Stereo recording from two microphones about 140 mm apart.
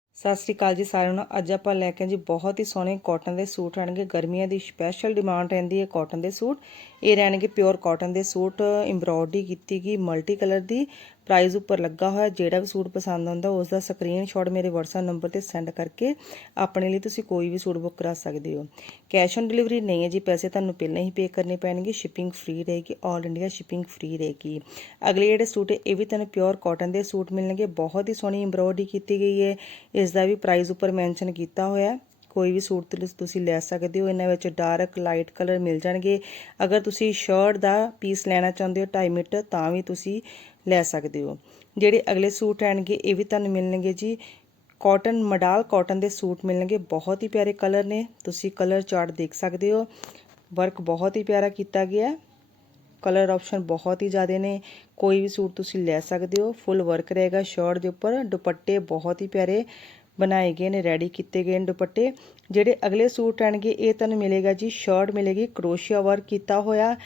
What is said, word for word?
ਸਤਿ ਸ਼੍ਰੀ ਅਕਾਲ ਜੀ ਸਾਰਿਆਂ ਨੂੰ। ਅੱਜ ਆਪਾਂ ਲੈ ਕੇ ਜੀ ਬਹੁਤ ਹੀ ਸੋਹਣੇ ਕਾਟਨ ਦੇ ਸੂਟ ਆਣਗੇ। ਗਰਮੀਆਂ ਦੀ ਸਪੈਸ਼ਲ ਡਿਮਾਂਡ ਰਹਿੰਦੀ ਹੈ ਕਾਟਨ ਦੇ ਸੂਟ। ਇਹ ਰਹਿਣਗੇ ਪਿਓਰ ਕਾਟਨ ਦੇ ਸੂਟ, ਐਮਬ੍ਰੋਇਡਰੀ ਕੀਤੀ ਗਈ ਮਲਟੀ ਕਲਰ ਦੀ, ਪ੍ਰਾਈਸ ਉੱਪਰ ਲੱਗਾ ਹੋਇਆ। ਜਿਹੜਾ ਵੀ ਸੂਟ ਪਸੰਦ ਆਉਂਦਾ ਉਸ ਦਾ ਸਕਰੀਨਸ਼ਾਟ ਮੇਰੇ WhatsApp ਨੰਬਰ ਤੇ ਸੈਂਡ ਕਰਕੇ ਆਪਣੇ ਲਈ ਤੁਸੀਂ ਕੋਈ ਵੀ ਸੂਟ ਬੁੱਕ ਕਰਾ ਸਕਦੇ ਹੋ। ਕੈਸ਼ ਔਨ ਡਿਲੀਵਰੀ ਨਹੀਂ ਹੈ ਜੀ, ਪੈਸੇ ਤੁਹਾਨੂੰ ਪਹਿਲਾਂ ਹੀ ਪੇ ਕਰਨੇ ਪੈਣਗੇ। ਸ਼ਿਪਿੰਗ ਫ੍ਰੀ ਰਹੇਗੀ, ਆਲ ਇੰਡੀਆ ਸ਼ਿਪਿੰਗ ਫ੍ਰੀ ਰਹੇਗੀ। ਅਗਲੇ ਜਿਹੜੇ ਸੂਟ ਹੈ ਇਹ ਵੀ ਤੁਹਾਨੂੰ ਪਿਓਰ ਕਾਟਨ ਦੇ ਸੂਟ ਮਿਲਣਗੇ। ਬਹੁਤ ਹੀ ਸੋਹਣੀ ਐਮਬ੍ਰੋਇਡਰੀ ਕੀਤੀ ਗਈ ਹੈ। ਇਸ ਦਾ ਵੀ ਪ੍ਰਾਈਸ ਉੱਪਰ ਮੈਂਸ਼ਨ ਕੀਤਾ ਹੋਇਆ। ਕੋਈ ਵੀ ਸੂਟ ਤੁਸੀਂ ਲੈ ਸਕਦੇ ਹੋ। ਇਹਨਾਂ ਵਿੱਚ ਡਾਰਕ ਲਾਈਟ ਕਲਰ ਮਿਲ ਜਾਣਗੇ। ਅਗਰ ਤੁਸੀਂ ਸ਼ਰਟ ਦਾ ਪੀਸ ਲੈਣਾ ਚਾਹੁੰਦੇ ਹੋ ਢਾਈ ਮੀਟਰ ਤਾਂ ਵੀ ਤੁਸੀਂ ਲੈ ਸਕਦੇ ਹੋ। ਜਿਹੜੇ ਅਗਲੇ ਸੂਟ ਰਹਿਣਗੇ ਇਹ ਵੀ ਤੁਹਾਨੂੰ ਮਿਲਣਗੇ ਜੀ ਕਾਟਨ, ਮਡਾਲ ਕਾਟਨ ਦੇ ਸੂਟ ਮਿਲਣਗੇ। ਬਹੁਤ ਹੀ ਪਿਆਰੇ ਕਲਰ ਨੇ, ਤੁਸੀਂ ਕਲਰ ਚਾਰਟ ਦੇਖ ਸਕਦੇ ਹੋ। ਵਰਕ ਬਹੁਤ ਹੀ ਪਿਆਰਾ ਕੀਤਾ ਗਿਆ, ਕਲਰ ਆਪਸ਼ਨ ਬਹੁਤ ਹੀ ਜ਼ਿਆਦਾ ਨੇ। ਕੋਈ ਵੀ ਸੂਟ ਤੁਸੀਂ ਲੈ ਸਕਦੇ ਹੋ। ਫੁੱਲ ਵਰਕ ਰਹੇਗਾ ਸ਼ਰਟ ਦੇ ਉੱਪਰ। ਦੁਪੱਟੇ ਬਹੁਤ ਹੀ ਪਿਆਰੇ ਬਣਾਏ ਗਏ ਨੇ, ਰੈਡੀ ਕੀਤੇ ਗਏ ਨੇ ਦੁਪੱਟੇ। ਜਿਹੜੇ ਅਗਲੇ ਸੂਟ ਰਹਿਣਗੇ ਇਹ ਤੁਹਾਨੂੰ ਮਿਲੇਗਾ ਜੀ ਸ਼ਰਟ ਮਿਲੇਗੀ ਕਰੋਸ਼ੀਆ ਵਰਕ ਕੀਤਾ ਹੋਇਆ।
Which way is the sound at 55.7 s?
5° left (ahead or behind).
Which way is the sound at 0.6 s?
35° right (ahead or behind).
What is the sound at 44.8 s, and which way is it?
Speech, 20° left (ahead or behind).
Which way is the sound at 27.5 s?
15° left (ahead or behind).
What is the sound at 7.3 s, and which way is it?
Speech, 25° left (ahead or behind).